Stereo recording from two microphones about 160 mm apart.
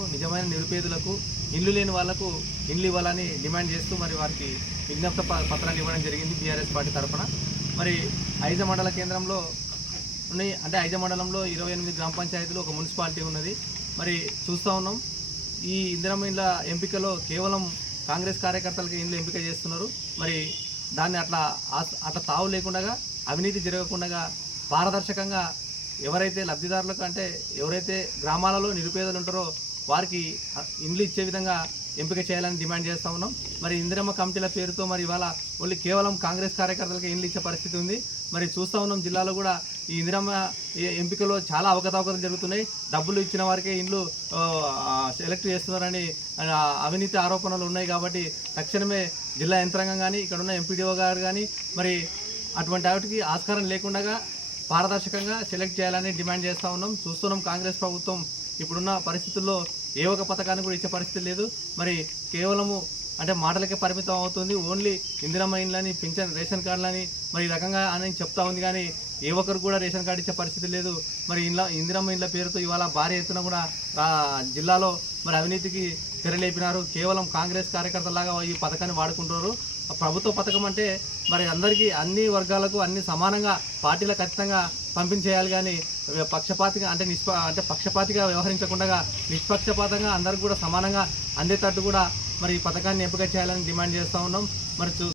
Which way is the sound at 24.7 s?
Centre (ahead or behind).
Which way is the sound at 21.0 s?
Centre (ahead or behind).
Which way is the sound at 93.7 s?
15° right (ahead or behind).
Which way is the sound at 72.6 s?
5° right (ahead or behind).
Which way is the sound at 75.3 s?
35° right (ahead or behind).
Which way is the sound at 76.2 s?
Centre (ahead or behind).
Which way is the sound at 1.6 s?
Centre (ahead or behind).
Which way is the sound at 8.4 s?
5° right (ahead or behind).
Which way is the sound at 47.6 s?
Centre (ahead or behind).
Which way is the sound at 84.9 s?
25° right (ahead or behind).